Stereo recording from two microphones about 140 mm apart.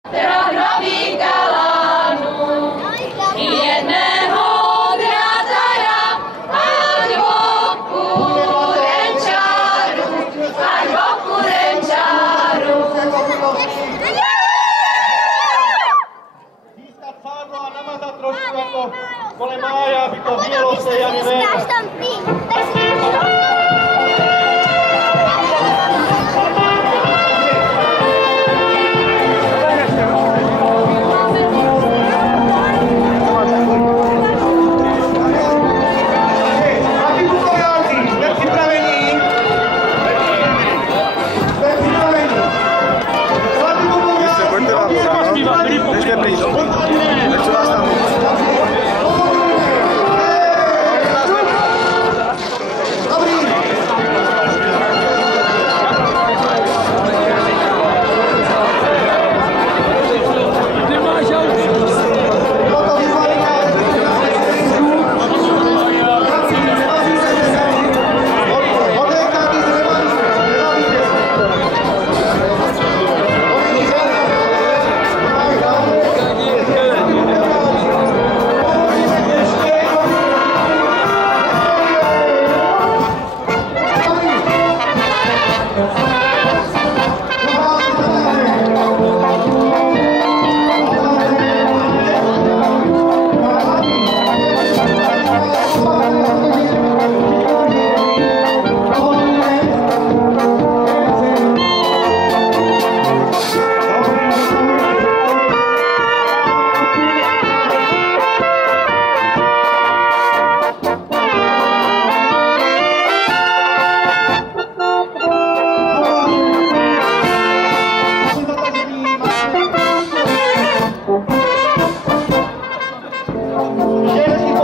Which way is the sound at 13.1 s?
25° left (ahead or behind).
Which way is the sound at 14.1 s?
5° left (ahead or behind).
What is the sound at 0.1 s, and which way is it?
Choir, 5° left (ahead or behind).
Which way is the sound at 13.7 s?
25° left (ahead or behind).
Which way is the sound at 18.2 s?
5° left (ahead or behind).